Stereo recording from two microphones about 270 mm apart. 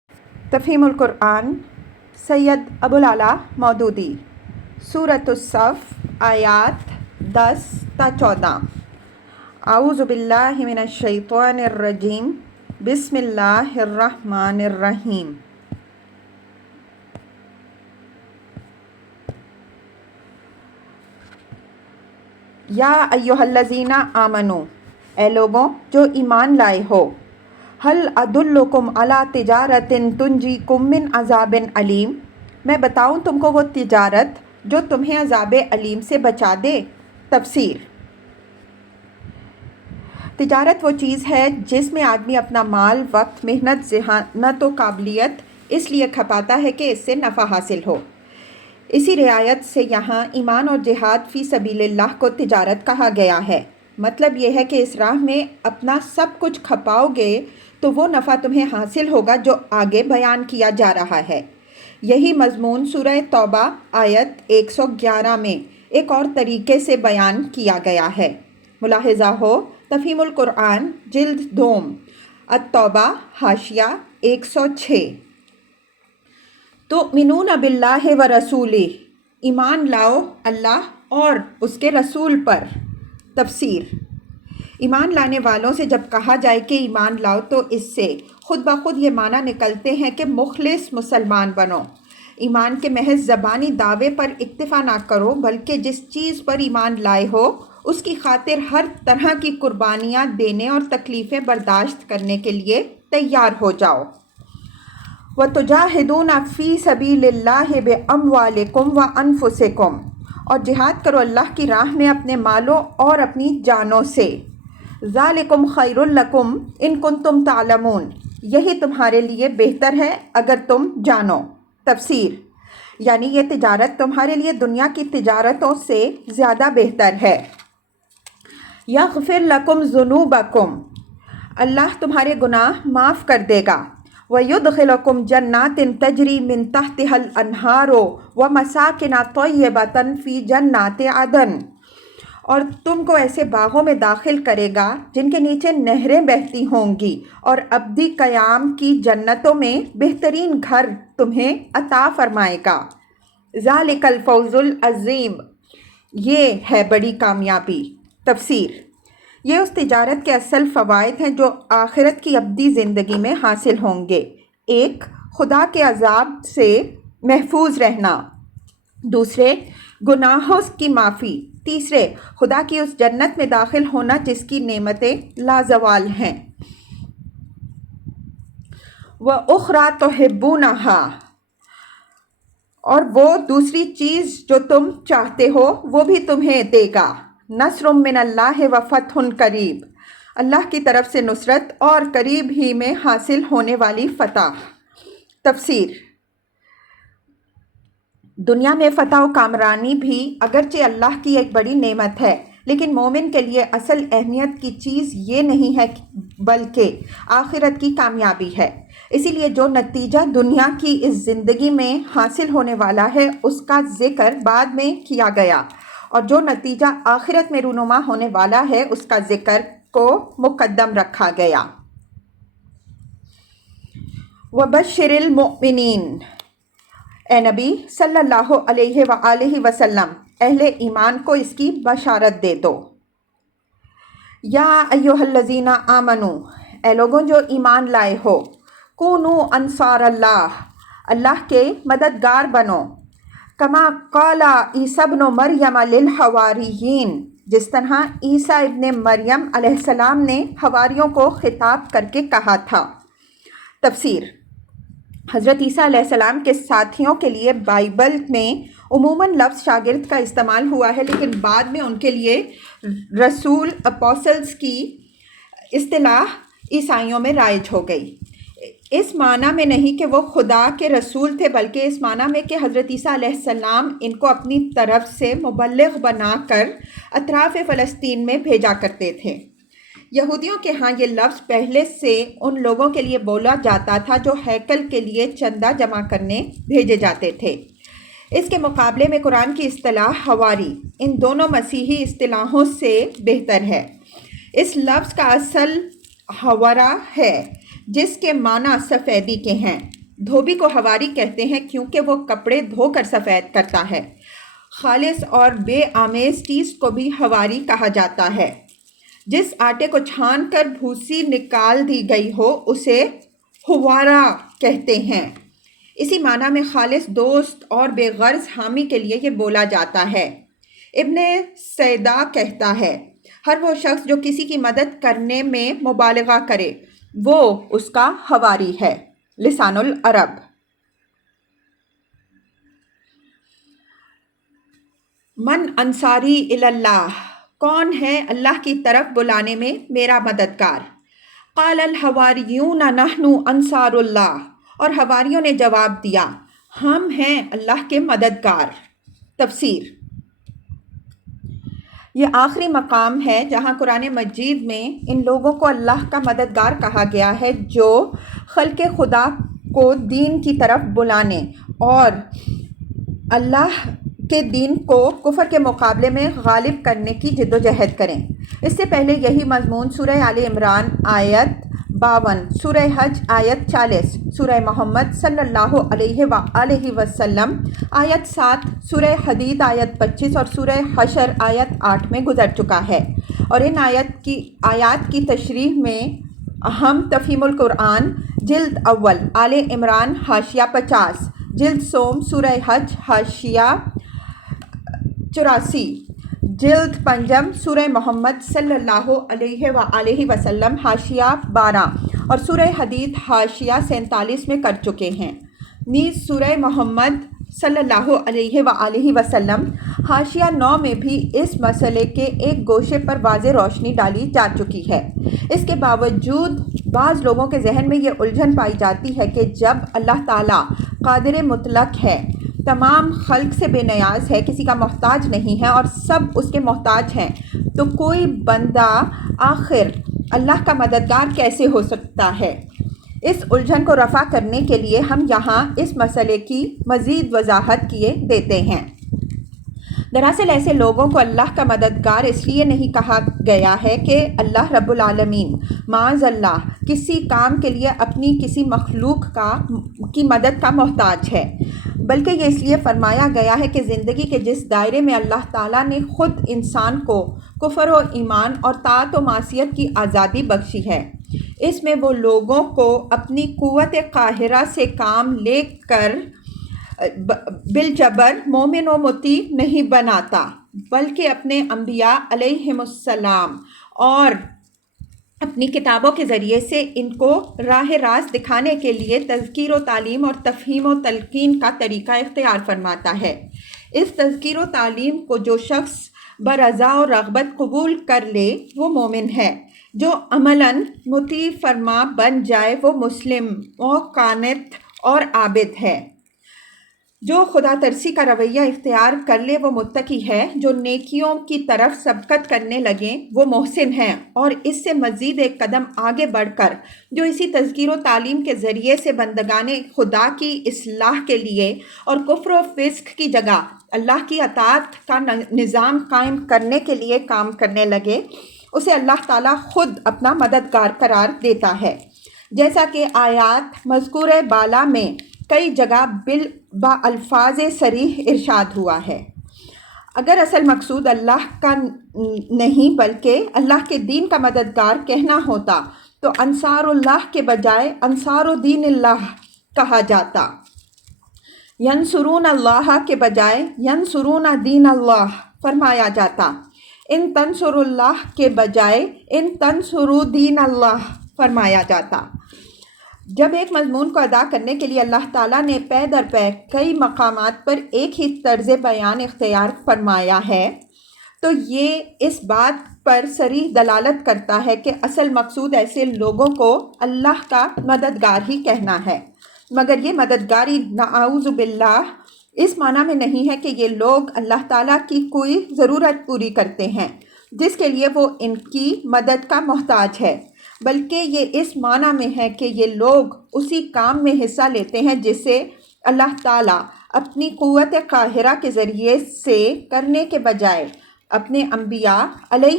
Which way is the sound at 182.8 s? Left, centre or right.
Centre.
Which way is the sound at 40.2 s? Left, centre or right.
Centre.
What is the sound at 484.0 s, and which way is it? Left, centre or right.
A woman's voice, right.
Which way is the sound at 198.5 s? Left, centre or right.
Centre.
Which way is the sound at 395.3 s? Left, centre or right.
Centre.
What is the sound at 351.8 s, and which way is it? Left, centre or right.
A woman's voice, centre.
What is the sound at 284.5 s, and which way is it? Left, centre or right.
A woman's voice, right.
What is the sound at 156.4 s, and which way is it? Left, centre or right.
A woman's voice, centre.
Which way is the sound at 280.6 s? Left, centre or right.
Right.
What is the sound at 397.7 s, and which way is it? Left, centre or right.
A woman's voice, centre.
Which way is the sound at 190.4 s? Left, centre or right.
Centre.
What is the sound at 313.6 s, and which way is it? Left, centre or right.
A woman's voice, right.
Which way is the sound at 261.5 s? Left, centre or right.
Right.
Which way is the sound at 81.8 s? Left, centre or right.
Centre.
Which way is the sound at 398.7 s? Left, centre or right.
Right.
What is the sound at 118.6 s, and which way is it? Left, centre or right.
A woman's voice, centre.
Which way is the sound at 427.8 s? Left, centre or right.
Centre.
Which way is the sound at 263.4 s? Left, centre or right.
Centre.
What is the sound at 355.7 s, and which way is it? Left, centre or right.
Speech, centre.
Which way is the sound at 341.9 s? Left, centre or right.
Right.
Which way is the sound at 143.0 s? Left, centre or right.
Right.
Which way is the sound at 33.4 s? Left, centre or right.
Centre.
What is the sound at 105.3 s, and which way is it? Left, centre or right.
A woman's voice, centre.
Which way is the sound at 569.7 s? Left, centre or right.
Centre.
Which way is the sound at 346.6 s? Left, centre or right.
Right.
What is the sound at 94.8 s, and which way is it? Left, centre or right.
Speech, right.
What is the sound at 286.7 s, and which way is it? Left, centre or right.
A woman's voice, right.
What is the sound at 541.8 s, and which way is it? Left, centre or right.
A woman's voice, centre.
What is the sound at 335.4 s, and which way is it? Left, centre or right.
A woman's voice, right.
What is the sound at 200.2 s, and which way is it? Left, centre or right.
A woman's voice, right.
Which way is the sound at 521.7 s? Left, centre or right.
Right.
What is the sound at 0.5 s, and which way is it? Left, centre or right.
A woman's voice, centre.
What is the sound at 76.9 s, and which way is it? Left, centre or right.
A woman's voice, right.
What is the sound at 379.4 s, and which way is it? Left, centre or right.
A woman's voice, centre.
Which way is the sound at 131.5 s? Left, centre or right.
Centre.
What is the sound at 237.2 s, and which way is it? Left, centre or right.
A woman's voice, centre.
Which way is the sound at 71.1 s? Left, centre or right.
Right.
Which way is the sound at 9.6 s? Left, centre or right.
Centre.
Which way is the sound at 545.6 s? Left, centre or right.
Right.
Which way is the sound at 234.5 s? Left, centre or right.
Centre.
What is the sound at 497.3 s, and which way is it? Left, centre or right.
A woman's voice, right.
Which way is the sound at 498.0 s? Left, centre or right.
Right.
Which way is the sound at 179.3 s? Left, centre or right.
Centre.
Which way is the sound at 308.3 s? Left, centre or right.
Right.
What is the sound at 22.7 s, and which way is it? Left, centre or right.
Speech, centre.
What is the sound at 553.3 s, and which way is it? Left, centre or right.
A woman's voice, right.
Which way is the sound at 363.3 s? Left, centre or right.
Centre.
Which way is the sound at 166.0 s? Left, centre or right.
Centre.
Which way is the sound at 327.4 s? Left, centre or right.
Centre.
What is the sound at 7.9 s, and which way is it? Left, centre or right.
A woman's voice, right.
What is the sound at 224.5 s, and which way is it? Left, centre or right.
A woman's voice, centre.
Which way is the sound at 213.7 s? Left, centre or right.
Centre.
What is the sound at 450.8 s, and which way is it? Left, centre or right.
A woman's voice, centre.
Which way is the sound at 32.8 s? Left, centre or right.
Centre.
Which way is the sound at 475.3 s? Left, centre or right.
Right.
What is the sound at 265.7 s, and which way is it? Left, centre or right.
Speech, right.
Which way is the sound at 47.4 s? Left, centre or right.
Right.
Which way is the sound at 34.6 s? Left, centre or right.
Centre.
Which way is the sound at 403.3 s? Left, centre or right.
Centre.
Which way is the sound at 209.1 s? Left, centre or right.
Right.